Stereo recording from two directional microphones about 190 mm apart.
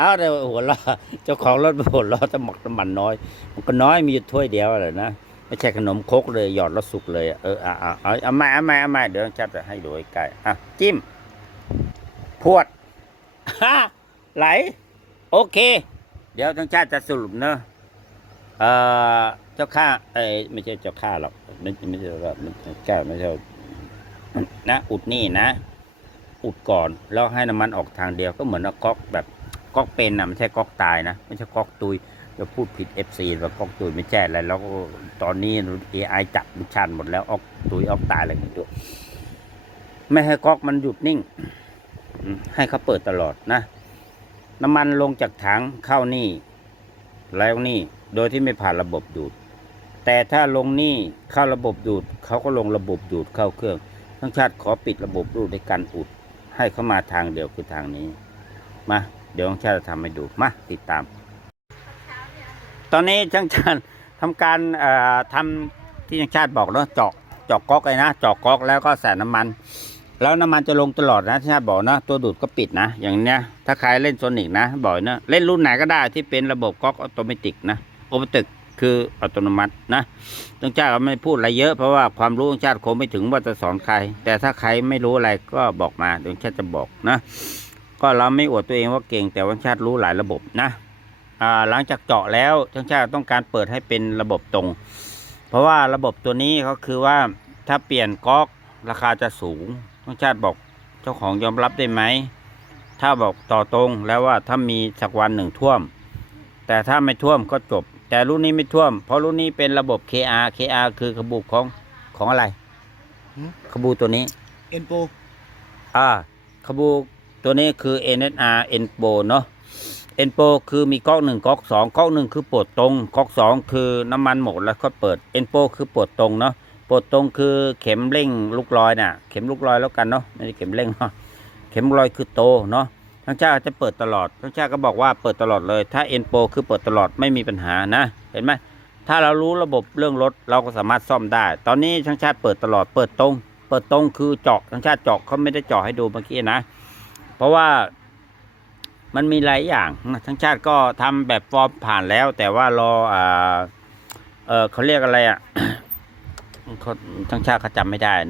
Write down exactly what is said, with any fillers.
เอาแต่หัวเราะเจ้าของรถหัวเราะแต่หมกน้ำมันน้อยมันก็น้อยมีถ้วยเดียวเลยนะไม่ใช่ขนมครกเลยหยอดแล้วสุกเลยเอออ่ะอ่ะเอาเอามาเอามาเอามาเดี๋ยวชัดจะให้ดูใกล้อ่ะจิ้มพวดฮ่าไหลโอเคเดี๋ยวต้องชาติจะสรุปเนอะเอ่อเจ้าข้าเอ้ไม่ใช่เจ้าข้าหรอกไม่ไม่ใช่ว่ามันแก้ไม่ใช่นะอุดนี่นะอุดก่อนแล้วให้น้ำมันออกทางเดียวก็เหมือนก๊อกแบบก๊อกเป็นอ่ะไม่ใช่ก๊อกตายนะไม่ใช่ก๊อกตุยเราพูดผิด เอฟ ซี ว่าก๊อกตุยไม่ใช่อะไรแล้วตอนนี้ เอ ไอ จับมันชันหมดแล้วออกตุยออกตายอะไรกันตัวไม่ให้ก๊อกมันหยุดนิ่งให้เขาเปิดตลอดนะน้ำมันลงจากถังเข้านี่แล้วนี่โดยที่ไม่ผ่านระบบดูดแต่ถ้าลงนี่เข้าระบบดูดเขาก็ลงระบบดูดเข้าเครื่องทั้งชาติขอปิดระบบดูดในการอุดให้เข้ามาทางเดียวคือทางนี้มาเดี๋ยวทั้งชาติจะทำให้ดูมาติดตามตอนนี้ทั้งชาติทำการทำที่ทั้งชาติบอกเนาะเจาะเจาะก๊อกเลยนะเจาะก๊อกแล้วก็ใส่น้ำมันแล้วน้ำมันจะลงตลอดนะที่ชาติบอกนะตัวดูดก็ปิดนะอย่างเนี้ยถ้าใครเล่นโซนิกนะบ่อยนะเล่นรุ่นไหนก็ได้ที่เป็นระบบก๊อกออโตเมติกนะออโตเมติกคืออัตโนมัตินะต้องชาติก็ไม่พูดอะไรเยอะเพราะว่าความรู้ต้องชาติคงไม่ถึงว่าจะสอนใครแต่ถ้าใครไม่รู้อะไรก็บอกมาต้องชาติจะบอกนะก็เราไม่อวดตัวเองว่าเก่งแต่ว่าชาติรู้หลายระบบนะอ่าหลังจากเจาะแล้วต้องชาติต้องการเปิดให้เป็นระบบตรงเพราะว่าระบบตัวนี้เขาคือว่าถ้าเปลี่ยนก๊อกราคาจะสูงต้องชาติบอกเจ้าของยอมรับได้ไหมถ้าบอกต่อตรงแล้วว่าถ้ามีสักวันหนึ่งท่วมแต่ถ้าไม่ท่วมก็จบแต่รุ่นนี้ไม่ท่วมเพราะรุ่นนี้เป็นระบบ เค อาร์ เค อาร์ คือขบูของของอะไรขบูตัวนี้ เอ็น โป อ่าขบูตัวนี้คือ เอ็น เอส อาร์ เอ็น โป เนาะ เอ็น โป คือมีก๊อกหนึ่งก๊อกสองก๊อกหนึ่งคือปลดตรงก๊อกสองคือน้ำมันหมดแล้วก็เปิด เอ็น โป คือปลดตรงเนาะปลดตรงคือเข็มเร่งลูกลอยน่ะเข็มลูกลอยแล้วกันเนาะไม่ใช่เข็มเร่งเนาะเข็มลอยคือโตเนาะทั้งชาติจะเปิดตลอดทั้งชาติก็บอกว่าเปิดตลอดเลยถ้า เอ็น โป คือเปิดตลอดไม่มีปัญหานะเห็นไหมถ้าเรารู้ระบบเรื่องรถเราก็สามารถซ่อมได้ตอนนี้ทั้งชาติเปิดตลอดเปิดตรงเปิดตรงคือเจาะทั้งชาติเจาะเขาไม่ได้เจาะให้ดูเมื่อกี้นะเพราะว่ามันมีหลายอย่างทั้งชาติก็ทำแบบฟอร์มผ่านแล้วแต่ว่ารออ่าเออเขาเรียกอะไรอ่ะทั้งชาติเขาจำไม่ได้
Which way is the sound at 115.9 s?
15° left (ahead or behind).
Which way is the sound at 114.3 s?
40° left (ahead or behind).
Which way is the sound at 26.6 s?
25° left (ahead or behind).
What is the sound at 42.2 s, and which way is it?
Speech, 20° left (ahead or behind).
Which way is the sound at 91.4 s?
10° right (ahead or behind).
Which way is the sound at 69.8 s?
30° left (ahead or behind).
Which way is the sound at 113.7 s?
15° left (ahead or behind).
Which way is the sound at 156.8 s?
5° left (ahead or behind).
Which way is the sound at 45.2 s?
20° left (ahead or behind).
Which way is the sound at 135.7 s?
Centre (ahead or behind).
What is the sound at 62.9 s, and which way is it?
A man's voice, centre (ahead or behind).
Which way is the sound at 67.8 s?
10° left (ahead or behind).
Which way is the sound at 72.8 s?
Centre (ahead or behind).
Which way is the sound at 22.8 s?
25° left (ahead or behind).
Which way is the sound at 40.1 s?
15° left (ahead or behind).